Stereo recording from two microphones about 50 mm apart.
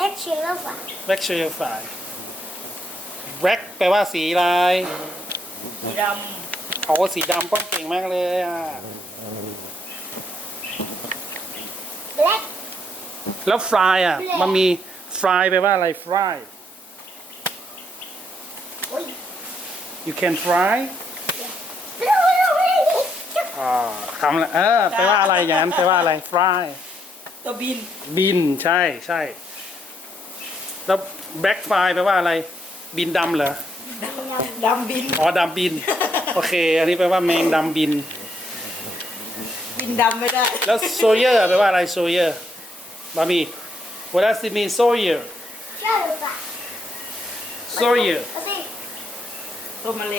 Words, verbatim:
bachelorify bachelorify black แปลว่าสีอะไรสีดำเขาสีดำป้องเก่งมากเลยอ่ะ black แล้ว fly อ่ะมันมี fly แปลว่าอะไร fly you can fly อ่าคำละเออแปลว่าอะไรอย่างนั้นแปลว่าอะไร fly ตัวบินบินใช่ใช่แล้ว black fly แปลว่าอะไรบินดำเหรอดำบินอ๋อดำบินโอเคอันนี้แปลว่าแมงดำบินบินดำไม่ได้แล้ว Sawyer แปลว่าอะไร Sawyer บามี what does it mean Sawyer Sawyer ตัวแมลง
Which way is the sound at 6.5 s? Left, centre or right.
Left.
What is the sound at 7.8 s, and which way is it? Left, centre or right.
Speech, centre.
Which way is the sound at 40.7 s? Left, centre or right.
Centre.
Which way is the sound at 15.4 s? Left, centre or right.
Right.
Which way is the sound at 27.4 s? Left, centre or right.
Right.